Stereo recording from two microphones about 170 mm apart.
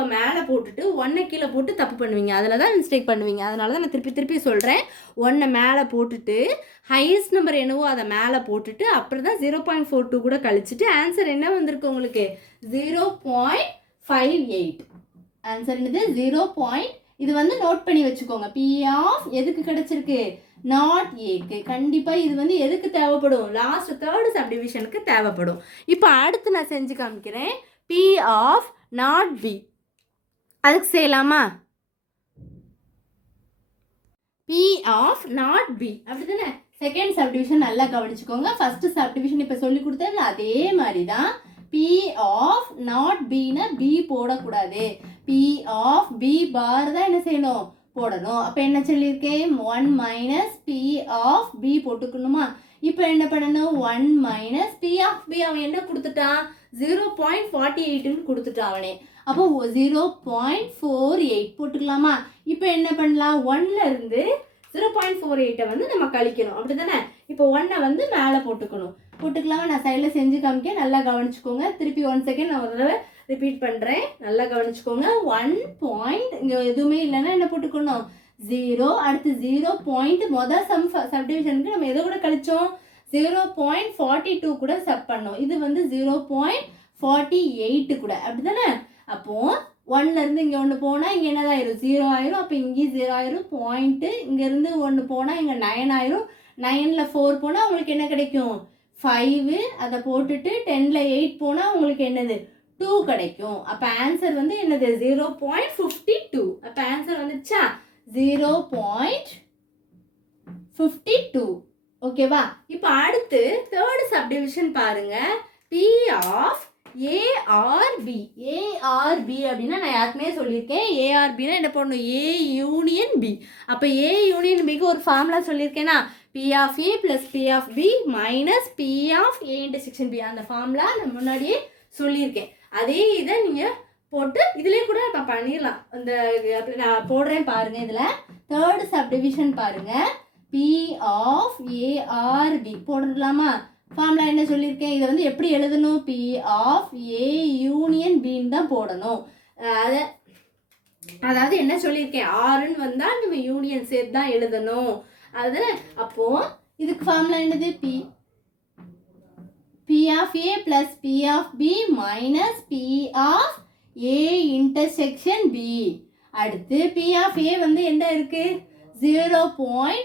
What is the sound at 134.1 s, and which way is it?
A woman's voice, 70° left (ahead or behind).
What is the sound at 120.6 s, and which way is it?
A woman's voice, 30° left (ahead or behind).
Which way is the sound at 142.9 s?
30° left (ahead or behind).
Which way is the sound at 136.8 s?
50° left (ahead or behind).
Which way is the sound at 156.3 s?
35° left (ahead or behind).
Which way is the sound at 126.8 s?
30° left (ahead or behind).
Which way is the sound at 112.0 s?
30° left (ahead or behind).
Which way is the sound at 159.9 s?
30° left (ahead or behind).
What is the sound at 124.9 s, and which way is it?
A woman's voice, 20° left (ahead or behind).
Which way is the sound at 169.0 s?
35° left (ahead or behind).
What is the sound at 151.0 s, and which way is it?
A woman's voice, 65° left (ahead or behind).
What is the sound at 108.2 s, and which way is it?
Speech, 35° left (ahead or behind).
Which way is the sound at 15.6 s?
25° left (ahead or behind).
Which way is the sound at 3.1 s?
20° left (ahead or behind).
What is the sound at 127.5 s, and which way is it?
A woman's voice, 40° left (ahead or behind).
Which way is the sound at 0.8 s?
65° left (ahead or behind).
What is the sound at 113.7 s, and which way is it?
A woman's voice, 70° left (ahead or behind).